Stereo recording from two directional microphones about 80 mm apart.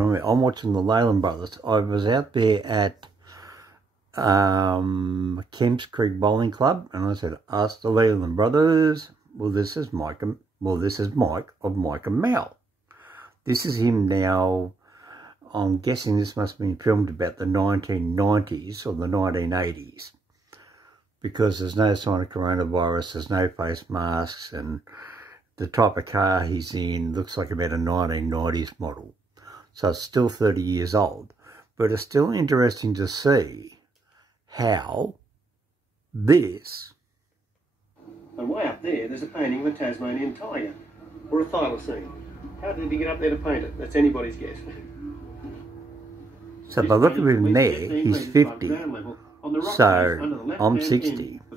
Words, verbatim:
I'm watching the Leyland brothers. I was out there at um, Kemps Creek Bowling Club, and I said, ask the Leyland brothers. Well, this is Mike. Well, this is Mike of Mike and Mal. This is him now. I'm guessing this must have been filmed about the nineteen nineties or the nineteen eighties, because there's no sign of coronavirus, there's no face masks, and the type of car he's in looks like about a nineteen nineties model. So it's still thirty years old. But it's still interesting to see how this... And way up there, there's a painting of a Tasmanian tiger, or a thylacine. How did he get up there to paint it? That's anybody's guess. So by looking at him there, he's fifty. So I'm sixty.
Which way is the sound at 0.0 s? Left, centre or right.
Right.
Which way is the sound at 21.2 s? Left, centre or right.
Right.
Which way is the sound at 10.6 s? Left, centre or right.
Right.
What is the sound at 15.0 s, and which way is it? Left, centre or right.
Speech, right.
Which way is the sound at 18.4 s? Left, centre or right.
Right.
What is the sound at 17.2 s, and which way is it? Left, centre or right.
Speech, right.